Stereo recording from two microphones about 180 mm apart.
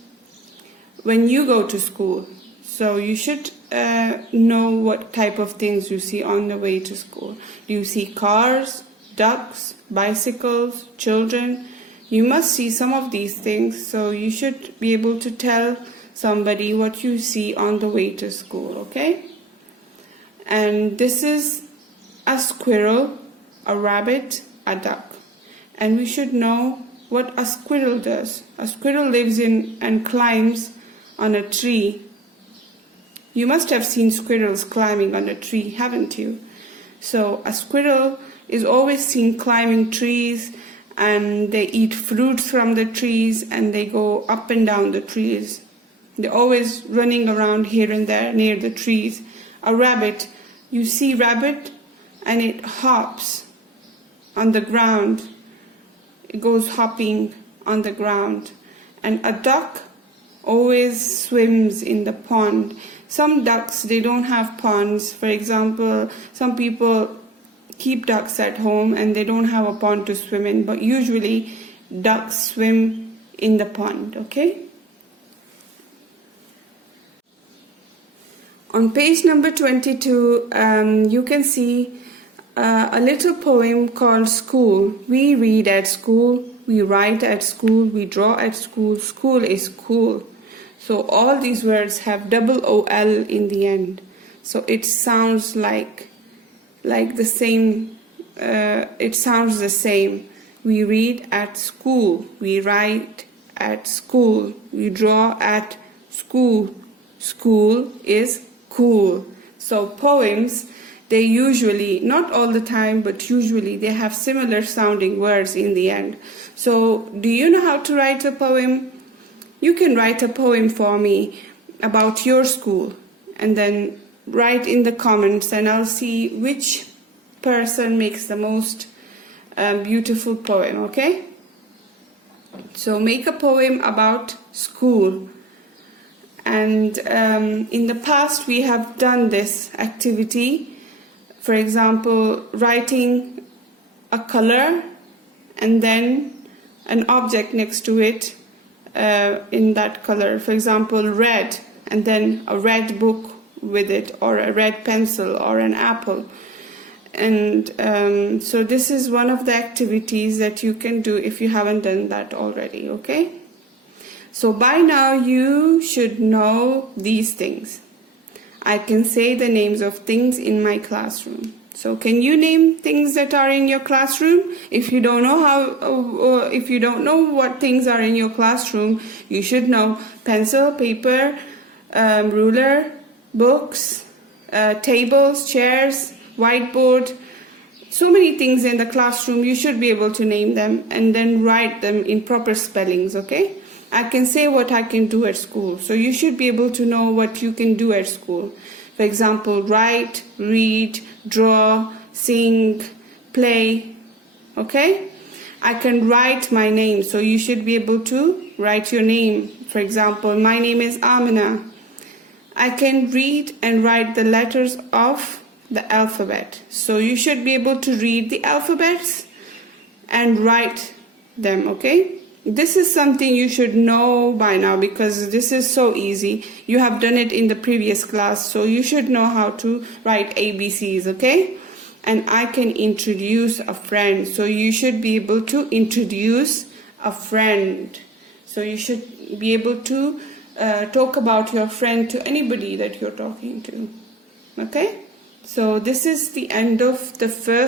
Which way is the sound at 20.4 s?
45° right (ahead or behind).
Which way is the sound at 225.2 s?
40° right (ahead or behind).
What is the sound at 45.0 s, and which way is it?
A woman's voice, 45° right (ahead or behind).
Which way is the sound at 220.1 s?
45° right (ahead or behind).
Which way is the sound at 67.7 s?
40° right (ahead or behind).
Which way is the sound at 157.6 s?
45° right (ahead or behind).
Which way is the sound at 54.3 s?
45° right (ahead or behind).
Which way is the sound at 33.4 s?
45° right (ahead or behind).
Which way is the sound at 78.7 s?
60° right (ahead or behind).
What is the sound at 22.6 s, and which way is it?
Speech, 45° right (ahead or behind).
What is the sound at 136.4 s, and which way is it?
A woman's voice, 45° right (ahead or behind).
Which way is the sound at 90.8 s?
55° right (ahead or behind).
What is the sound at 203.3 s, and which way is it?
A woman's voice, 50° right (ahead or behind).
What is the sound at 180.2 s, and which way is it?
A woman's voice, 45° right (ahead or behind).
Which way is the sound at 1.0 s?
45° right (ahead or behind).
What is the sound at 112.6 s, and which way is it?
A woman's voice, 55° right (ahead or behind).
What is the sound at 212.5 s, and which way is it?
A woman's voice, 45° right (ahead or behind).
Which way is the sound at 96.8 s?
55° right (ahead or behind).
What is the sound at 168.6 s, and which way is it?
A woman's voice, 45° right (ahead or behind).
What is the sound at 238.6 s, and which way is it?
A woman's voice, 45° right (ahead or behind).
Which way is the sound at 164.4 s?
50° right (ahead or behind).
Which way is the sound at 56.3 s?
45° right (ahead or behind).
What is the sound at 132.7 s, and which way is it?
Speech, 55° right (ahead or behind).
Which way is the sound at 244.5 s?
40° right (ahead or behind).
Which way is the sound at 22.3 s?
45° right (ahead or behind).